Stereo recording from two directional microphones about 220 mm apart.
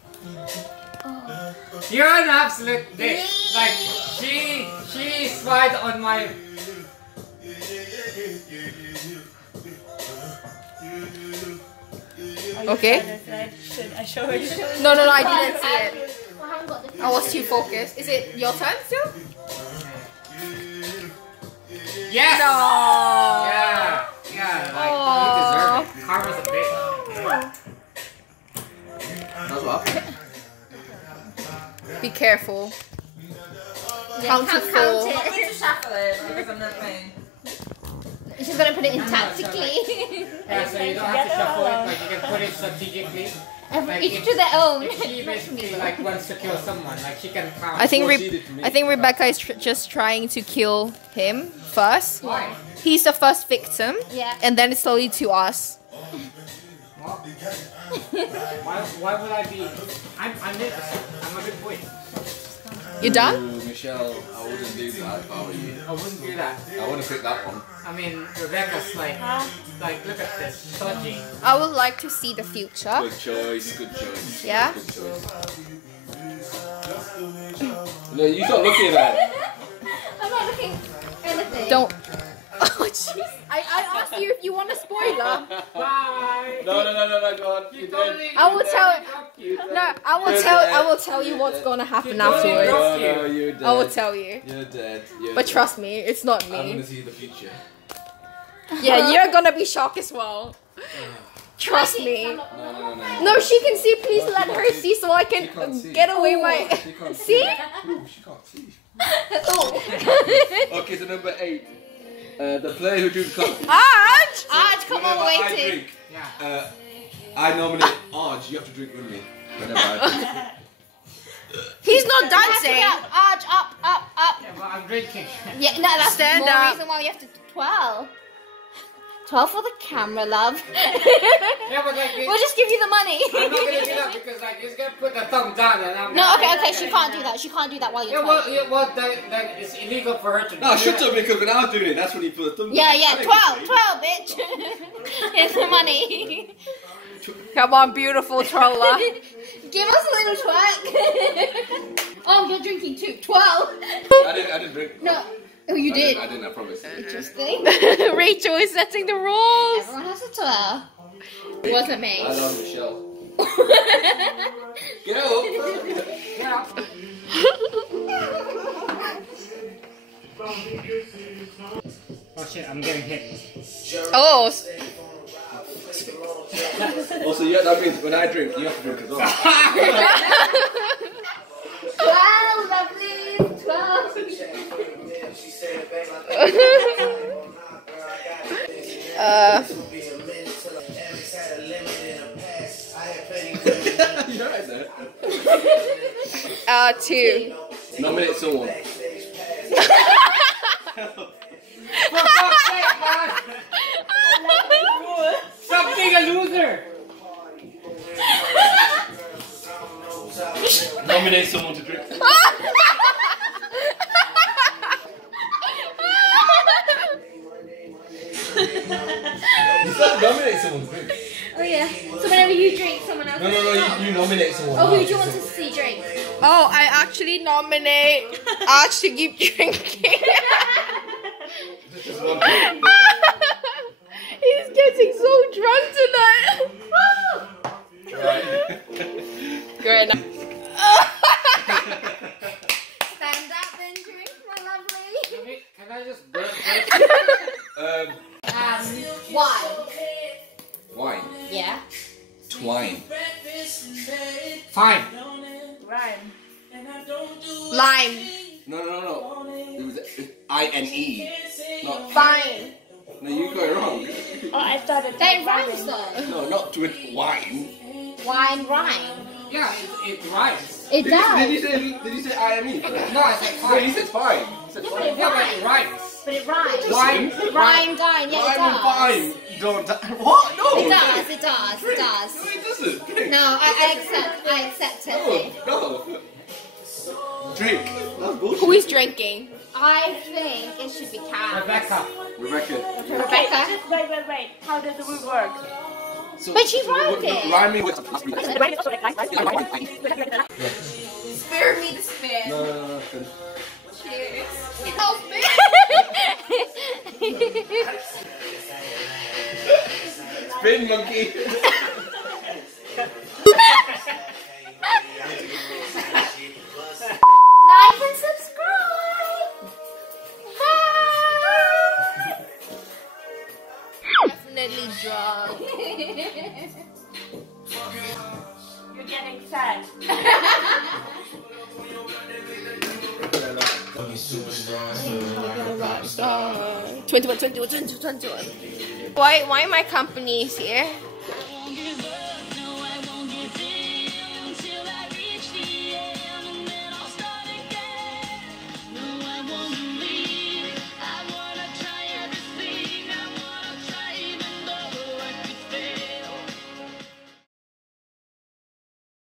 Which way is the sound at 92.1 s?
5° left (ahead or behind).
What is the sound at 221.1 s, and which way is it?
Chuckle, 45° right (ahead or behind).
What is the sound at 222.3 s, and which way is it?
A woman's voice, 45° right (ahead or behind).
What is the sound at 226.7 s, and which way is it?
A woman's voice, 90° right.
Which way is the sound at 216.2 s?
45° right (ahead or behind).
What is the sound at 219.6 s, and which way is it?
Speech, 40° right (ahead or behind).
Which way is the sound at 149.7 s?
45° right (ahead or behind).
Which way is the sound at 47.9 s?
40° left (ahead or behind).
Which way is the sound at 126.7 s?
30° right (ahead or behind).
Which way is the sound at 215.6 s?
40° right (ahead or behind).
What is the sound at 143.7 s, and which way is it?
A woman's voice, 30° right (ahead or behind).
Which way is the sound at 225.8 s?
45° right (ahead or behind).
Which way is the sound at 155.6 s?
40° right (ahead or behind).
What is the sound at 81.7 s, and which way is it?
A woman's voice, 10° left (ahead or behind).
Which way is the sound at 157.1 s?
10° right (ahead or behind).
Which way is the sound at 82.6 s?
20° left (ahead or behind).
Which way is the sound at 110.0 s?
25° right (ahead or behind).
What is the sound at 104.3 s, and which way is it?
A woman's voice, 10° right (ahead or behind).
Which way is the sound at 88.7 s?
15° right (ahead or behind).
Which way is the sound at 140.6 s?
45° right (ahead or behind).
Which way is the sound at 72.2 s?
20° left (ahead or behind).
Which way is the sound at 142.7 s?
30° right (ahead or behind).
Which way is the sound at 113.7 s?
5° left (ahead or behind).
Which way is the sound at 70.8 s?
20° left (ahead or behind).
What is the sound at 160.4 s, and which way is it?
Speech, 15° right (ahead or behind).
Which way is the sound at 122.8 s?
30° right (ahead or behind).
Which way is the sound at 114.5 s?
35° right (ahead or behind).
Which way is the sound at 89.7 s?
10° left (ahead or behind).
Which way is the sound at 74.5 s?
10° left (ahead or behind).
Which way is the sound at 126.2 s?
10° left (ahead or behind).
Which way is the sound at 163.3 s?
45° right (ahead or behind).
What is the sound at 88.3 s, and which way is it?
A woman's voice, 30° right (ahead or behind).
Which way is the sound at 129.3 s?
25° right (ahead or behind).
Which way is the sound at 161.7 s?
45° right (ahead or behind).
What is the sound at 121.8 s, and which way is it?
Burping, 10° left (ahead or behind).